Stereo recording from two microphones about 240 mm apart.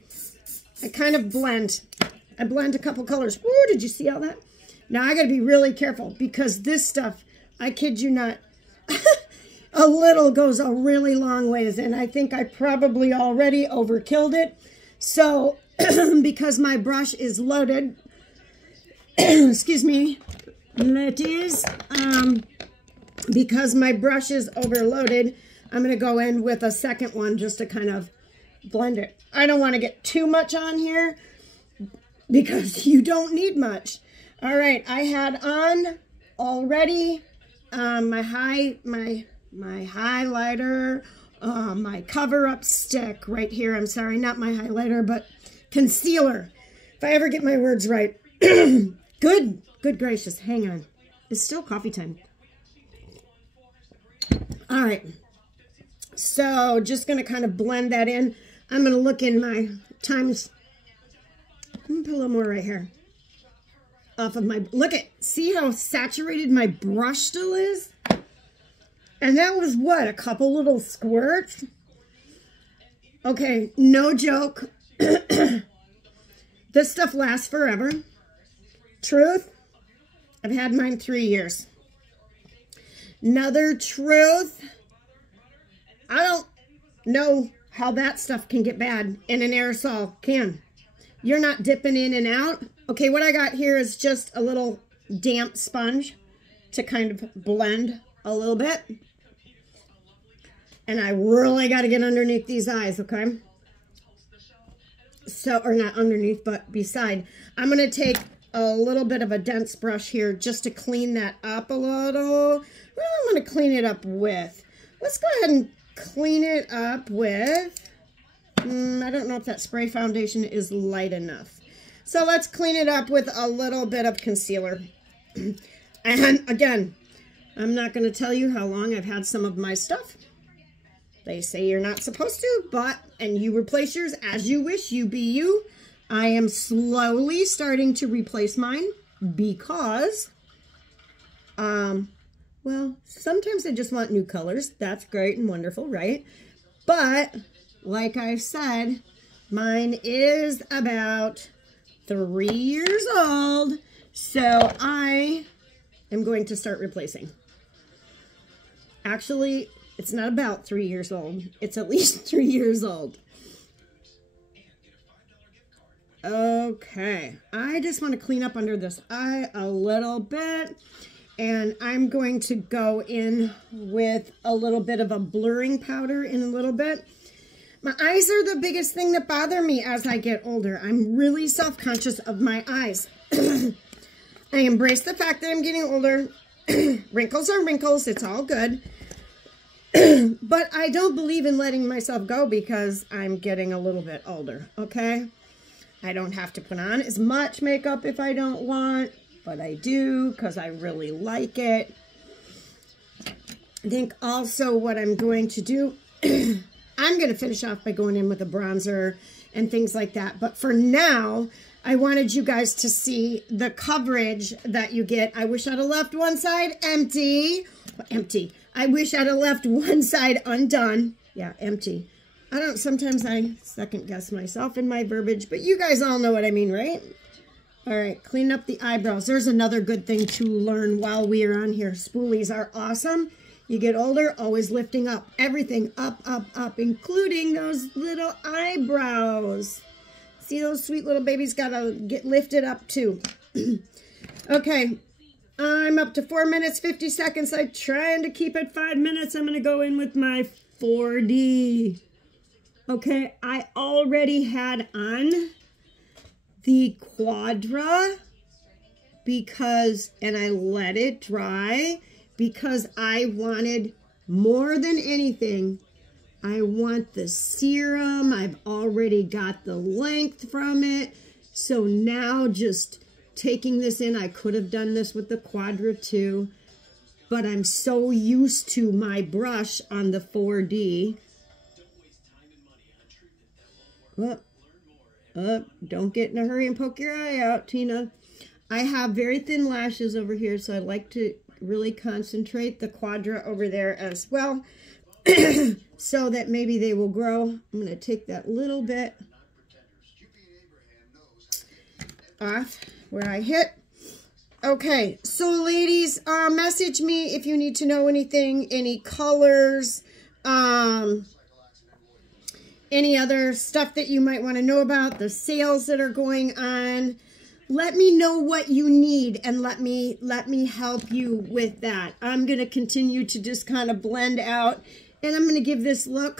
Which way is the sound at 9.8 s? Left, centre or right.
Centre.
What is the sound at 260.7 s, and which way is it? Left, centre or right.
Speech, left.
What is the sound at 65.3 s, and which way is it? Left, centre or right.
Speech, centre.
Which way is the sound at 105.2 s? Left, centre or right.
Centre.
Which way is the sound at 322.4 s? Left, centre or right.
Left.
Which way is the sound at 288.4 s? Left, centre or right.
Centre.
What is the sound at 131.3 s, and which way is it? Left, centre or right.
A woman's voice, centre.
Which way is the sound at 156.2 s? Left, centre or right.
Centre.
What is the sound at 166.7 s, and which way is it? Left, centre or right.
A woman's voice, centre.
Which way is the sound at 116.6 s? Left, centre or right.
Centre.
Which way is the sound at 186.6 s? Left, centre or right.
Centre.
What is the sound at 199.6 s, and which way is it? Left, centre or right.
Speech, centre.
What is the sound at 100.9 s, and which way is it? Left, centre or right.
Speech, centre.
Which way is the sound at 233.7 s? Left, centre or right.
Centre.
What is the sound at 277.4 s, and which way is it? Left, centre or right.
Speech, centre.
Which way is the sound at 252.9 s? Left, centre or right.
Centre.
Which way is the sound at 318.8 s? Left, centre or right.
Centre.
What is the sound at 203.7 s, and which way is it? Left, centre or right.
Speech, centre.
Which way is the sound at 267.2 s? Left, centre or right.
Left.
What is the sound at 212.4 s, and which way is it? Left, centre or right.
Speech, centre.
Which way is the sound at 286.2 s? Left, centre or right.
Centre.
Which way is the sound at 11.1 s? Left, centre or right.
Right.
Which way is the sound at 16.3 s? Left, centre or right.
Left.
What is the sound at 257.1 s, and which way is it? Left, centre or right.
Speech, centre.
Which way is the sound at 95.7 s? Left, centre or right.
Centre.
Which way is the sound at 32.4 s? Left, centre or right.
Centre.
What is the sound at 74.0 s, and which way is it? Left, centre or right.
A woman's voice, centre.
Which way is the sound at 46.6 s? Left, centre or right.
Centre.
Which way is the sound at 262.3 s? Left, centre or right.
Centre.